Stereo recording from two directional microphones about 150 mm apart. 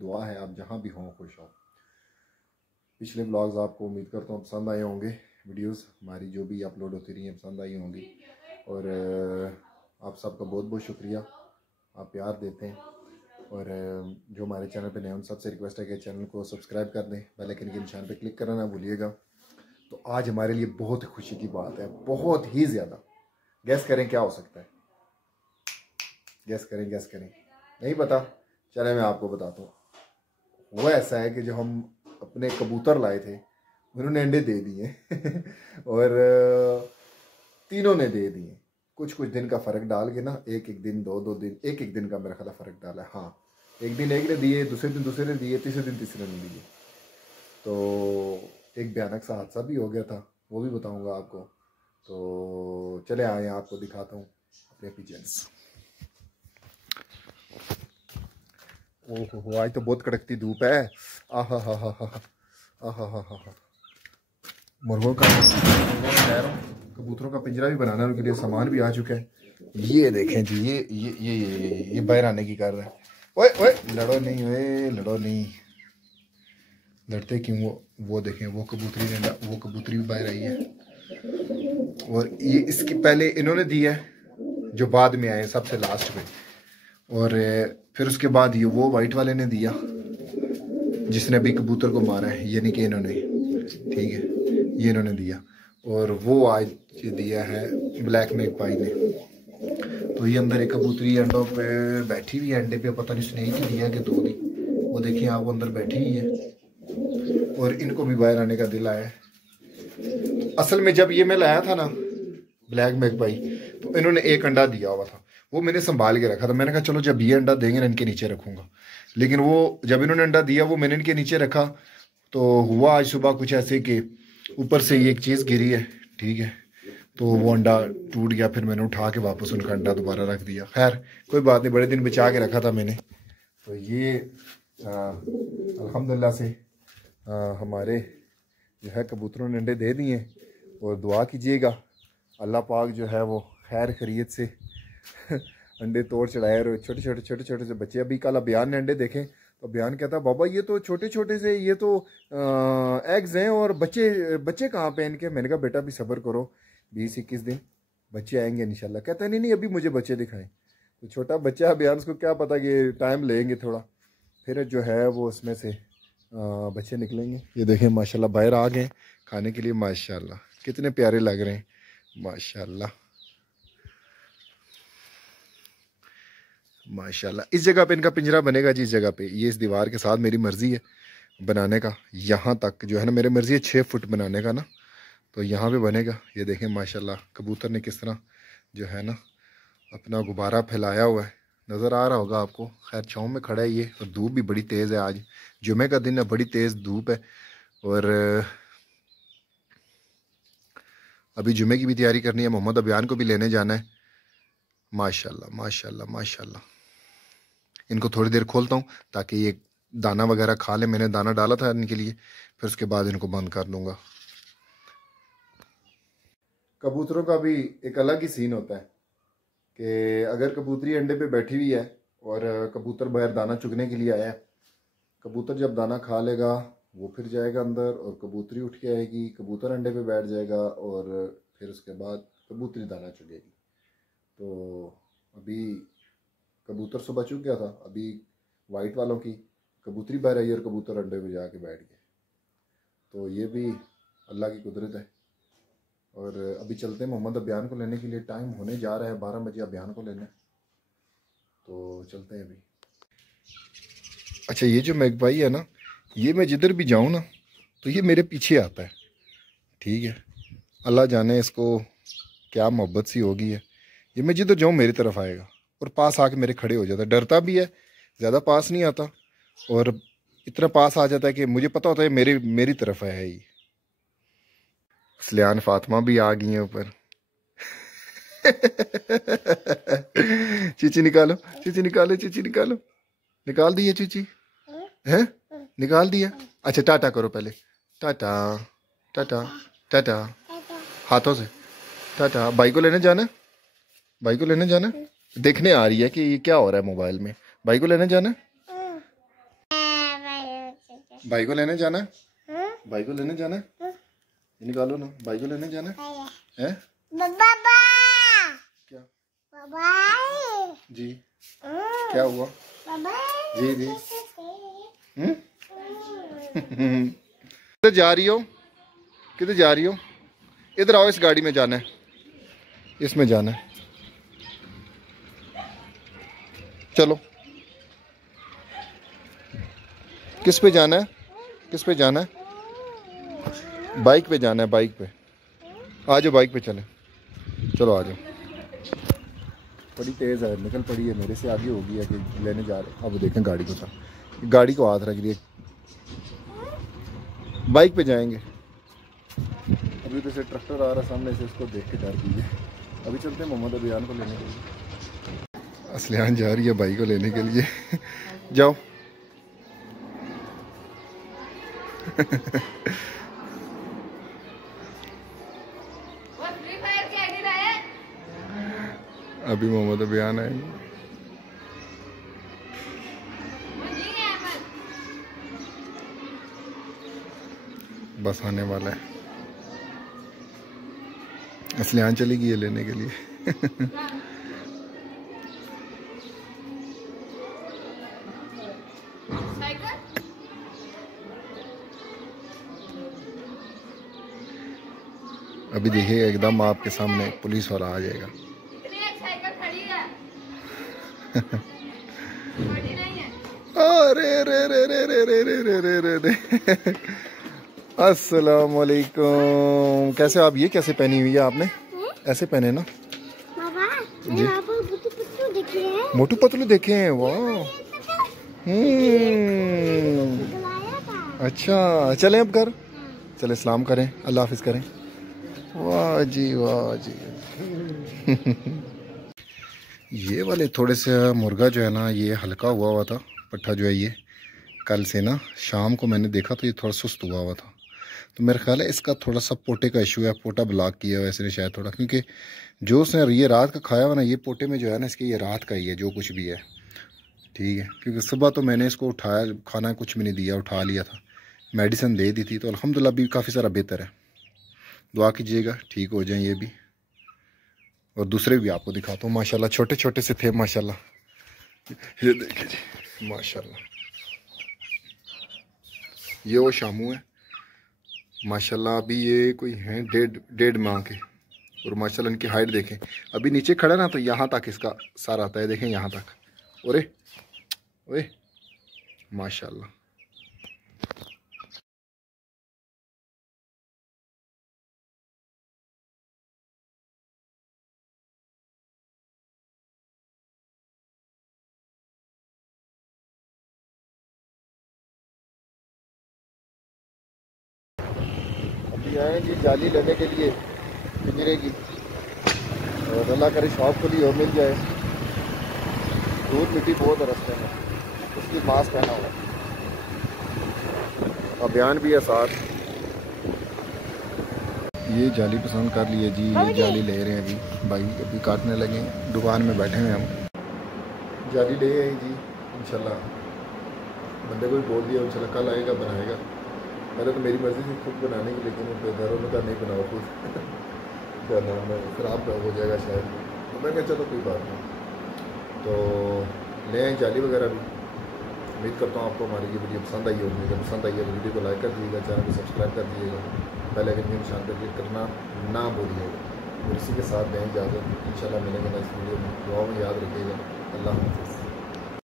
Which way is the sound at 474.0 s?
15° right (ahead or behind).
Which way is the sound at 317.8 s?
20° left (ahead or behind).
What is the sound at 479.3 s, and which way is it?
Speech, 5° left (ahead or behind).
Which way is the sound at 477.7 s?
5° left (ahead or behind).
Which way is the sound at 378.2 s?
5° left (ahead or behind).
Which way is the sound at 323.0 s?
15° left (ahead or behind).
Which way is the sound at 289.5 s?
20° left (ahead or behind).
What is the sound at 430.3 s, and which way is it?
Speech, 15° left (ahead or behind).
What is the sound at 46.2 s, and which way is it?
Speech, 5° left (ahead or behind).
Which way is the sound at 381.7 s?
10° left (ahead or behind).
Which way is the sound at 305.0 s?
10° left (ahead or behind).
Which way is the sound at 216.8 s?
5° left (ahead or behind).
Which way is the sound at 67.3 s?
5° left (ahead or behind).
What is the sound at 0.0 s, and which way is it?
Speech, 10° left (ahead or behind).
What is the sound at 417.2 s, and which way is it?
A child's voice, 10° right (ahead or behind).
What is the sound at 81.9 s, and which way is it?
Speech, 15° left (ahead or behind).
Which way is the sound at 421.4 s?
10° left (ahead or behind).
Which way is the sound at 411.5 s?
15° left (ahead or behind).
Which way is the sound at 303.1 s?
10° left (ahead or behind).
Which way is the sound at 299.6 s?
15° left (ahead or behind).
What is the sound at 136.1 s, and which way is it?
Speech, 15° left (ahead or behind).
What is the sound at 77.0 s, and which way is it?
Speech, 15° left (ahead or behind).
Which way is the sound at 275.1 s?
15° left (ahead or behind).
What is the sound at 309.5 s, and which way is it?
Babbling, 5° right (ahead or behind).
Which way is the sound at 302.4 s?
15° left (ahead or behind).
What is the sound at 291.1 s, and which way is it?
Wheeze, 15° left (ahead or behind).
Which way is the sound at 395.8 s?
5° left (ahead or behind).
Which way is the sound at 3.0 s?
10° left (ahead or behind).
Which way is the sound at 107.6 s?
Centre (ahead or behind).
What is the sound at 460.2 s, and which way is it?
Speech, 15° left (ahead or behind).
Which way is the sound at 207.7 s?
15° left (ahead or behind).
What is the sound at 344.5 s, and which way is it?
Speech, centre (ahead or behind).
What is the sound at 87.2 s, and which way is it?
Speech, 5° left (ahead or behind).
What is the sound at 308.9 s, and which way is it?
Speech, 10° right (ahead or behind).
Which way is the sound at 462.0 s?
15° left (ahead or behind).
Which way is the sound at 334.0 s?
20° left (ahead or behind).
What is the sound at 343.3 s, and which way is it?
Speech, 20° right (ahead or behind).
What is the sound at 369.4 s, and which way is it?
Speech, 10° left (ahead or behind).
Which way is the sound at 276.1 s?
10° left (ahead or behind).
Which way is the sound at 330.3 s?
20° left (ahead or behind).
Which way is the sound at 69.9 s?
25° left (ahead or behind).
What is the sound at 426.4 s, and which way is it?
Speech, 20° left (ahead or behind).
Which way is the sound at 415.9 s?
10° left (ahead or behind).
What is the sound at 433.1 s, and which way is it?
Speech, 15° left (ahead or behind).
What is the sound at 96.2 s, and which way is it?
A man's voice, centre (ahead or behind).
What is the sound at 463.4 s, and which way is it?
Speech, 25° left (ahead or behind).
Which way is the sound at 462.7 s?
20° left (ahead or behind).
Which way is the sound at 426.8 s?
Centre (ahead or behind).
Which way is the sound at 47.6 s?
10° left (ahead or behind).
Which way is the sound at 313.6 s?
5° right (ahead or behind).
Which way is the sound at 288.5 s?
20° left (ahead or behind).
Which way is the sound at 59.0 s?
10° left (ahead or behind).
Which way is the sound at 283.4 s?
15° left (ahead or behind).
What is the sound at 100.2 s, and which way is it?
Speech, 5° left (ahead or behind).